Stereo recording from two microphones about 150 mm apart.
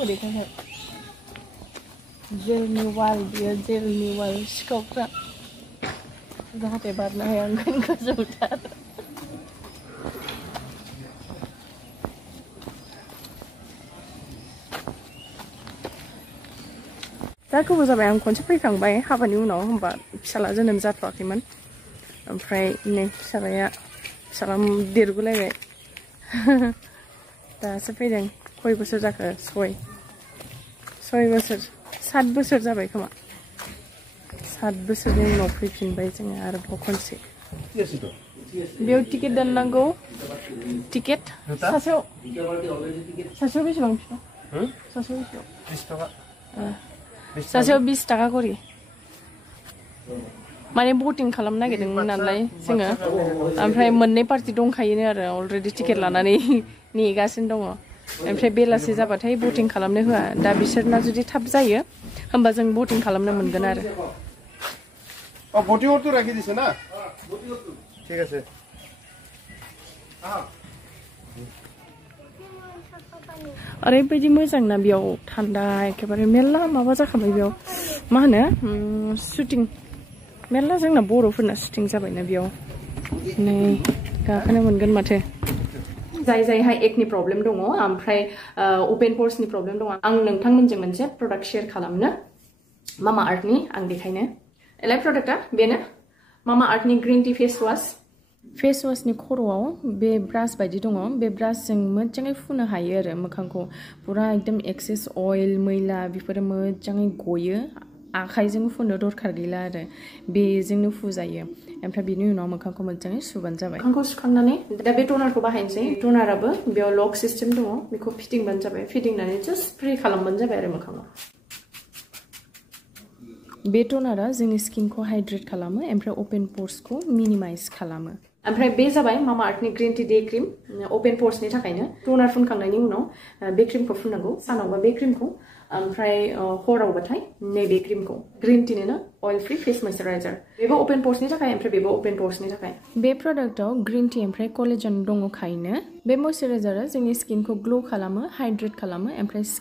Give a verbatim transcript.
ओरैहाय जेलनि वाल बियो जेलनि वाल सिखावफ्रा जाहाथे बारनो हाया ओंखायनो गोजौथार दा गोबाव जाबाय आं खनसे फैखांबाय हाबानि उनाव होमबा फिसाला जोनोम जाथ'वाखैमोन ओमफ्राय नै फिसालाया फिसाला देरगुलायबाय दासो फैदों खय बोसोर जाखो सय सय बोसोर सात बोसोर जाबाय खोमा सात बोसोरनि उनाव फैफिनबाय जोङो आरोबाव खनसे बेयाव टिकेट दाननांगौ टिकेट सासेयाव सासेयाव बेसेबां बिसिबां सासेयाव बेसेबां सासेयाव बिस थाखा करि माने भटिं खालामनो नागिरदोंमोन नालाय जोङो ओमफ्राय मोननै पार्टि दंखायोनो आरो अलरेडि टिकेट लानानै नेगासिनो दङ ओमफ्राय बेलासि जाबाथाय भटिं खालामनो होआ दा बिसोरना जुदि थाब जायो होमबा जों भटिं खालामनो मोनगोन आरो अ भटिं अरतो राखि दिसे ना भटिं अरतो ঠিক আছে ओरैबायदि मोजां ना बेयाव थान्दा एखेबारे मेल्ला माबा जाखाबाय बेयाव मा होनो शुटिं मेल्ला जोंना बर'फोरना शुटिं जाबायना बेयाव नै गाखोनो मोनगोन माथो जाय जायहा एकनि प्रब्लेम दङ ओमफ्राय ओपेन पर्सनि प्रब्लेम दङ आं नोंथांमोनजों मोनसे प्रडाक्ट शेयार खालामनो मामा आर्थनि आं देखायनो एलाय प्रडाक्टआ बेनो मामा आर्थनि green tea face wash face वाशनि खर'आव बे ब्रास बायदि दङ बे ब्रासजों मोजाङै फुनो हायो आरो मोखांखौ पुरा एकदम एक्सेस अइल मैला बेफोरो मोजाङै गयो आखाइजों फुनो दरखार गैला आरो बेजोंनो फुजायो ओमफ्राय बिनि उनाव मोखांखौ मोजाङै सुबानो जाबाय मोखांखौ सुखांनानै दा बे टनारखौ बाहायनोसै टनाराबो बेयाव लक सिस्टेम दङ बेखौ फिदिंबानो जाबाय फिदिंनानै जास्ट स्प्रे खालामबानो जाबाय आरो मोखाङाव बे टनारा जोंनि स्किनखौ हाइड्रेट खालामो ओमफ्राय ओपेन पर्सखौ मिनिमाइज खालामो ओमफ्राय बे जाबाय मामा आर्थनि green tea day cream open पर्सनि थाखायनो टनार फुनखांनायनि उनाव बे क्रीमखौ फुननांगौ सानावबा बे क्रीमखौ ओमफ्राय हरावबाथाय नैबे क्रीमखौ ग्रीन टीनिनो अइल फ्री फेस मयस्चाराइजार बेबो ओपेन पर्सनि थाखाय ओमफ्राय बेबो ओपेन पर्सनि थाखाय बे प्रडाक्टआव ग्रीन टी ओमफ्राय कलेजन दङखायनो बे मयस्चाराइजारा जोंनि स्किनखौ ग्लो खालामो हाइड्रेट खालामो ओमफ्राय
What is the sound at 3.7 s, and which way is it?
Speech, 5° left (ahead or behind).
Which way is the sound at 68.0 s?
20° right (ahead or behind).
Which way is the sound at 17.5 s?
10° left (ahead or behind).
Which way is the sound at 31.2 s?
10° left (ahead or behind).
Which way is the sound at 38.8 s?
5° left (ahead or behind).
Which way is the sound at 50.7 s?
5° left (ahead or behind).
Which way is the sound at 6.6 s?
5° left (ahead or behind).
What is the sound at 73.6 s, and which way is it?
A woman's voice, 15° left (ahead or behind).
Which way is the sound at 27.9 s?
10° left (ahead or behind).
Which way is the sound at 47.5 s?
5° left (ahead or behind).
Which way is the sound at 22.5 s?
15° left (ahead or behind).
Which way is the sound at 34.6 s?
10° left (ahead or behind).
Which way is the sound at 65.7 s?
45° right (ahead or behind).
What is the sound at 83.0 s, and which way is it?
Speech, centre (ahead or behind).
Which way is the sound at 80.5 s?
10° left (ahead or behind).